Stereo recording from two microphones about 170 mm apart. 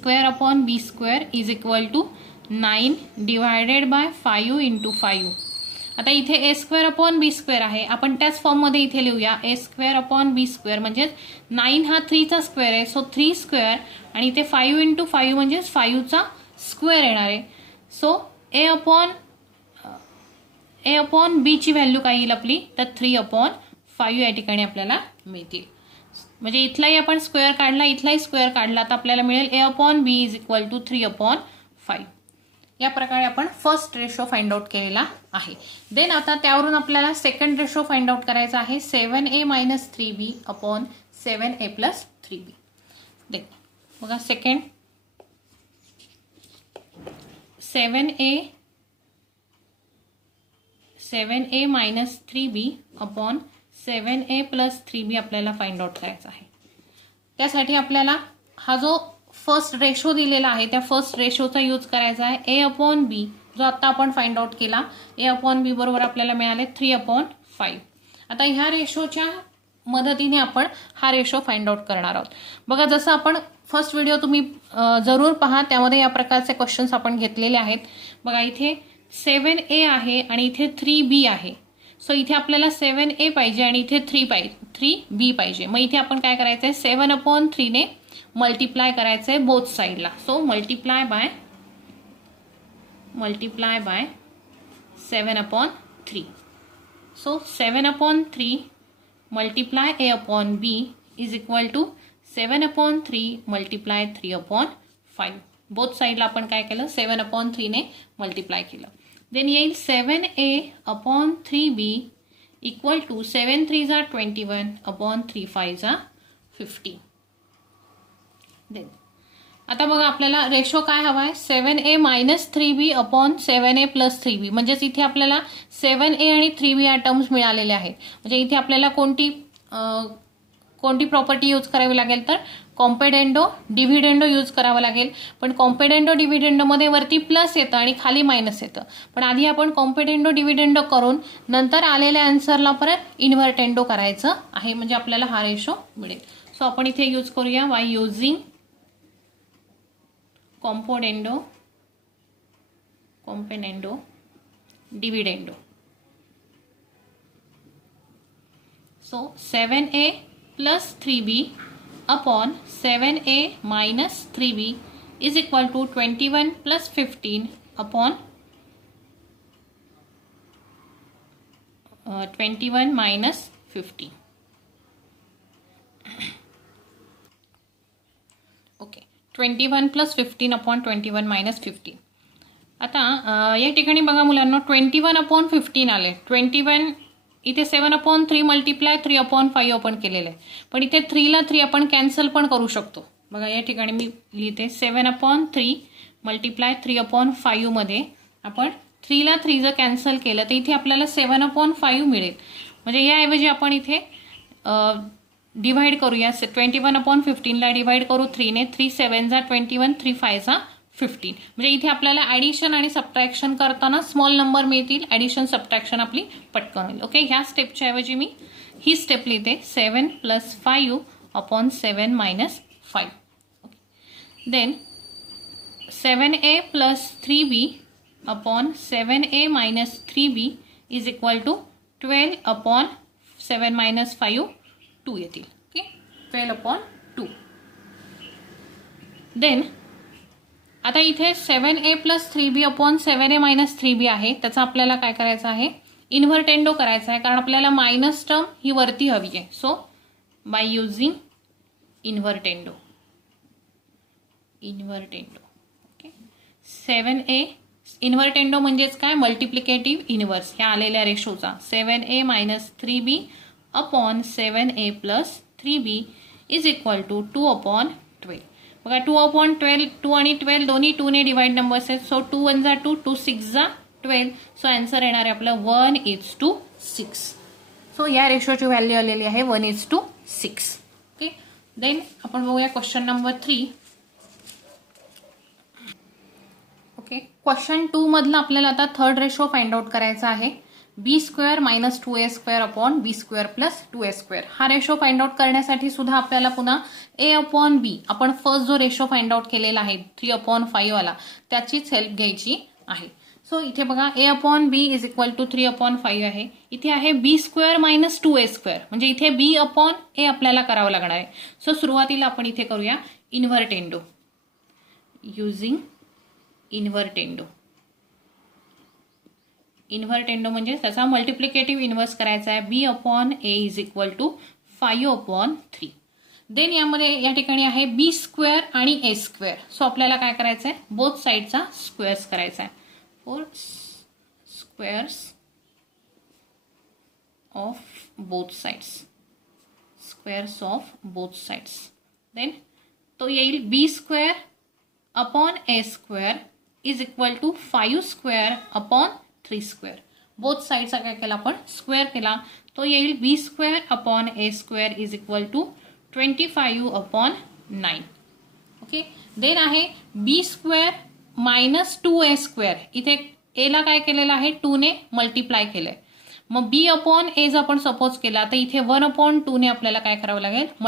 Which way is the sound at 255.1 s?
40° right (ahead or behind).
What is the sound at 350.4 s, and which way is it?
A woman's voice, 25° right (ahead or behind).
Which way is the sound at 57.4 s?
25° right (ahead or behind).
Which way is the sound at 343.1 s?
45° right (ahead or behind).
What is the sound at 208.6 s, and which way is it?
Speech, 40° right (ahead or behind).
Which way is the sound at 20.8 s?
40° right (ahead or behind).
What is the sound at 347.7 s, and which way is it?
Speech, 45° right (ahead or behind).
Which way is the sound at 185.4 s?
30° right (ahead or behind).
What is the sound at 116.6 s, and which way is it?
Speech, 30° right (ahead or behind).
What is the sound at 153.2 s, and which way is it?
A woman's voice, 40° right (ahead or behind).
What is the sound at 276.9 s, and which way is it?
A woman's voice, 25° right (ahead or behind).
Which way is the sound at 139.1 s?
30° right (ahead or behind).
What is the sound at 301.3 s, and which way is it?
Speech, 25° right (ahead or behind).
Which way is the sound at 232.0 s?
40° right (ahead or behind).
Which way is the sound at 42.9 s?
30° right (ahead or behind).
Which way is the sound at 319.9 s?
45° right (ahead or behind).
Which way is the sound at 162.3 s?
40° right (ahead or behind).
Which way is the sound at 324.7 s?
40° right (ahead or behind).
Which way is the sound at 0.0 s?
40° right (ahead or behind).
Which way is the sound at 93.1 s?
45° right (ahead or behind).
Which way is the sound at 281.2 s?
20° right (ahead or behind).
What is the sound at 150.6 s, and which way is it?
Speech, 40° right (ahead or behind).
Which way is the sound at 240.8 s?
35° right (ahead or behind).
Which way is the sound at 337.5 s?
45° right (ahead or behind).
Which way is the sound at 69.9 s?
30° right (ahead or behind).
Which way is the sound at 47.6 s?
40° right (ahead or behind).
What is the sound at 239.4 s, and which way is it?
A woman's voice, 35° right (ahead or behind).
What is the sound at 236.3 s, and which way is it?
A woman's voice, 20° right (ahead or behind).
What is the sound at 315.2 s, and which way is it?
Speech, 45° right (ahead or behind).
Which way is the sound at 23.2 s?
40° right (ahead or behind).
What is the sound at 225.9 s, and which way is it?
Speech, 40° right (ahead or behind).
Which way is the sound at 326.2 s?
25° right (ahead or behind).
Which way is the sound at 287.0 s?
15° right (ahead or behind).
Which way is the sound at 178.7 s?
30° right (ahead or behind).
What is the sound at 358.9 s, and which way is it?
A woman's voice, 25° right (ahead or behind).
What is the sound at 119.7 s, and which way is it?
A woman's voice, 35° right (ahead or behind).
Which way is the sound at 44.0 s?
30° right (ahead or behind).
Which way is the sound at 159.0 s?
40° right (ahead or behind).